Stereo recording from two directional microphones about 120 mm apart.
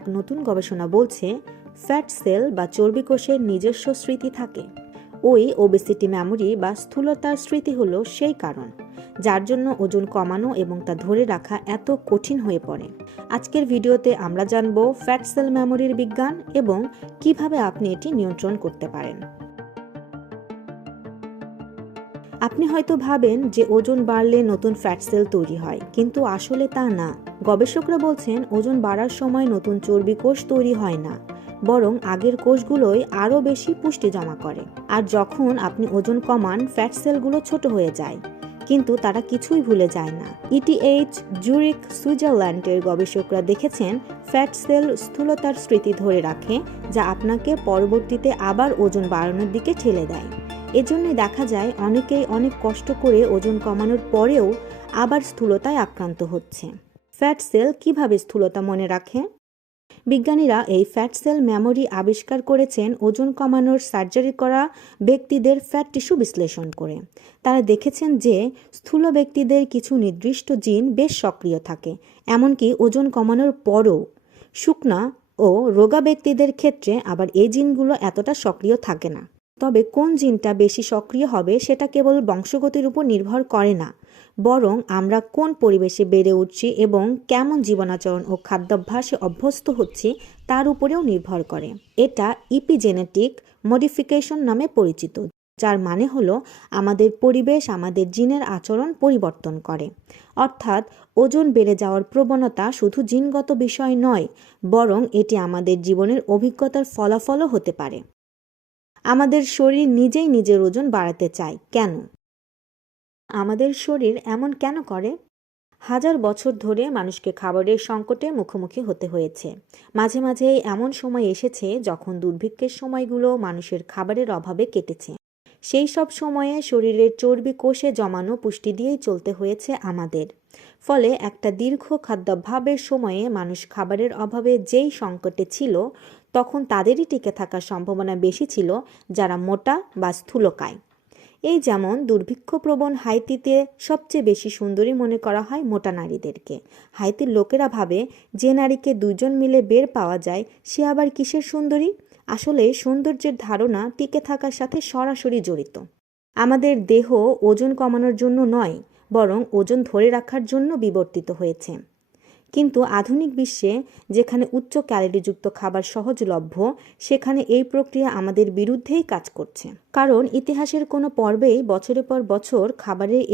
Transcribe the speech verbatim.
নতুন গবেষণা বলছে ফ্যাট সেল বা চর্বি কোষের নিজস্ব স্মৃতি থাকে। ওই ওবেসিটি মেমোরি বা স্থূলতার স্মৃতি হলো সেই কারণ যার জন্য ওজন কমানো এবং তা ধরে রাখা এত কঠিন হয়ে পড়ে। আজকের ভিডিওতে আমরা জানব ফ্যাট সেল মেমোরির বিজ্ঞান এবং কিভাবে আপনি এটি নিয়ন্ত্রণ করতে পারেন। আপনি হয়তো ভাবেন যে ওজন বাড়লে নতুন ফ্যাট সেল তৈরি হয়, কিন্তু আসলে তা না। গবেষকরা বলছেন ওজন বাড়ার সময় নতুন চর্বি কোষ তৈরি হয় না, বরং আগের কোষগুলোই আরও বেশি পুষ্টি জমা করে। আর যখন আপনি ওজন কমান, ফ্যাট সেলগুলো ছোট হয়ে যায়, কিন্তু তারা কিছুই ভুলে যায় না। ইটিএইচ জুরিক সুইজারল্যান্ডের গবেষকরা দেখেছেন ফ্যাট সেল স্থূলতার স্মৃতি ধরে রাখে, যা আপনাকে পরবর্তীতে আবার ওজন বাড়ানোর দিকে ঠেলে দেয়। এজন্যই দেখা যায় অনেকেই অনেক কষ্ট করে ওজন কমানোর পরেও আবার স্থূলতায় আক্রান্ত হচ্ছে। ফ্যাট সেল কিভাবে স্থূলতা মনে রাখে? বিজ্ঞানীরা এই ফ্যাট সেল মেমোরি আবিষ্কার করেছেন ওজন কমানোর সার্জারি করা ব্যক্তিদের ফ্যাট টিস্যু বিশ্লেষণ করে। তারা দেখেছেন যে স্থূল ব্যক্তিদের কিছু নির্দিষ্ট জিন বেশ সক্রিয় থাকে, এমনকি ওজন কমানোর পরও। শুকনা ও রোগা ব্যক্তিদের ক্ষেত্রে আবার এই জিনগুলো এতটা সক্রিয় থাকে না। তবে কোন জিনটা বেশি সক্রিয় হবে সেটা কেবল বংশগতির উপর নির্ভর করে না, বরং আমরা কোন পরিবেশে বেড়ে উঠছি এবং কেমন জীবনাচরণ ও খাদ্যাভ্যাসে অভ্যস্ত হচ্ছি তার উপরেও নির্ভর করে। এটা ইপিজেনেটিক মডিফিকেশন নামে পরিচিত, যার মানে হলো আমাদের পরিবেশ আমাদের জিনের আচরণ পরিবর্তন করে। অর্থাৎ ওজন বেড়ে যাওয়ার প্রবণতা শুধু জিনগত বিষয় নয়, বরং এটি আমাদের জীবনের অভিজ্ঞতার ফলাফলও হতে পারে। আমাদের শরীর নিজেই নিজের ওজন বাড়াতে চায় কেন? আমাদের শরীর এমন কেন করে? হাজার বছর ধরে মানুষকে খাবারের সংকটে মুখোমুখি হতে হয়েছে। মাঝে মাঝে এমন সময় এসেছে যখন দুর্ভিক্ষের সময়গুলো মানুষের খাবারের অভাবে কেটেছে। সেই সব সময়ে শরীরের চর্বি কোষে জমানো পুষ্টি দিয়েই চলতে হয়েছে আমাদের। ফলে একটা দীর্ঘ খাদ্যাভাবের সময়ে মানুষ খাবারের অভাবে যেই সংকটে ছিল, তখন তাদেরই টিকে থাকার সম্ভাবনা বেশি ছিল যারা মোটা বা স্থূলকায়। এই যেমন দুর্ভিক্ষপ্রবণ হাইতিতে সবচেয়ে বেশি সুন্দরী মনে করা হয় মোটা নারীদেরকে। হাইতির লোকেরা ভাবে যে নারীকে দুজন মিলে বের পাওয়া যায় সে আবার কিসের সুন্দরী? আসলে সৌন্দর্যের ধারণা টিকে থাকার সাথে সরাসরি জড়িত। আমাদের দেহ ওজন কমানোর জন্য নয়, বরং ওজন ধরে রাখার জন্য বিবর্তিত হয়েছে। কিন্তু আধুনিক বিশ্বে যেখানে উচ্চ ক্যালোরিযুক্ত খাবার সহজলভ্য, সেখানে এই প্রক্রিয়া আমাদের বিরুদ্ধেই কাজ করছে। কারণ ইতিহাসের কোনো পর্বেই বছরের পর বছর খাবারের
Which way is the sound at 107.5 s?
50° right (ahead or behind).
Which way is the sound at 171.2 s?
35° right (ahead or behind).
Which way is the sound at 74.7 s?
40° right (ahead or behind).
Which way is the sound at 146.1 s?
50° right (ahead or behind).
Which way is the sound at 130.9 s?
30° right (ahead or behind).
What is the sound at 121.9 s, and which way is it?
Speech, 20° right (ahead or behind).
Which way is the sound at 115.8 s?
20° right (ahead or behind).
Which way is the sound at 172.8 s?
35° right (ahead or behind).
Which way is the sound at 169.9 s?
35° right (ahead or behind).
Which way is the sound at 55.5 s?
40° right (ahead or behind).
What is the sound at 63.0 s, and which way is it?
Speech, 25° right (ahead or behind).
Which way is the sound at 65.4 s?
40° right (ahead or behind).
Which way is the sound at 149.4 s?
40° right (ahead or behind).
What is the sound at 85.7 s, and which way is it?
Speech, 50° right (ahead or behind).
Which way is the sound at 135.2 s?
35° right (ahead or behind).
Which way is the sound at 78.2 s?
35° right (ahead or behind).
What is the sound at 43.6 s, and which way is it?
Speech, 50° right (ahead or behind).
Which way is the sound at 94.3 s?
30° right (ahead or behind).